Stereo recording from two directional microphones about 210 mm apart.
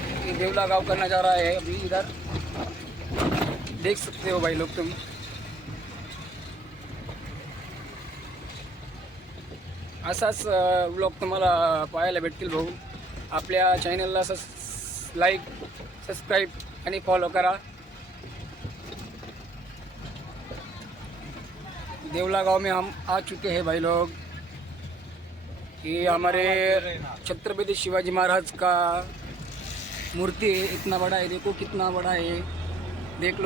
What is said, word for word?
ये देवला गांव का नज़ारा है अभी इधर, देख सकते हो भाई लोग तुम। असाच व्लॉग तुम्हाला पाहायला भेटतील भाऊ। आपल्या चॅनलला सस लाईक सबस्क्राईब आणि फॉलो करा। देवला गांव में हम आ चुके हैं भाई लोग। ये हमारे छत्रपति शिवाजी महाराज का मूर्ति है, इतना बड़ा है, देखो कितना बड़ा है, देख लो।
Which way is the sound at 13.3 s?
10° right (ahead or behind).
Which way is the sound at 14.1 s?
35° right (ahead or behind).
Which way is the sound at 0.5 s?
10° left (ahead or behind).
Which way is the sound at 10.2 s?
15° right (ahead or behind).